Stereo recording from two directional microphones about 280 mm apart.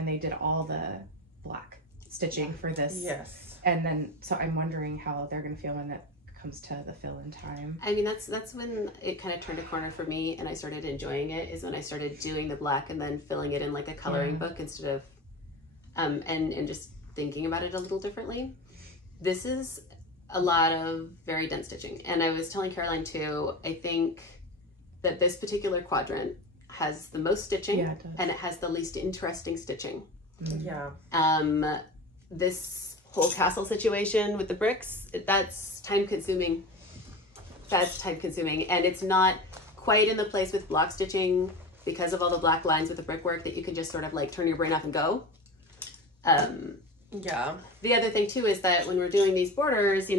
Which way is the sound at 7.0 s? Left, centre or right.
Right.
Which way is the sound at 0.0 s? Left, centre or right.
Right.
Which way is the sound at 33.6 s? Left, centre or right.
Centre.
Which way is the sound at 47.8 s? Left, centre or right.
Centre.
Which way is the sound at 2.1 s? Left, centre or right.
Right.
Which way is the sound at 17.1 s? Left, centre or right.
Centre.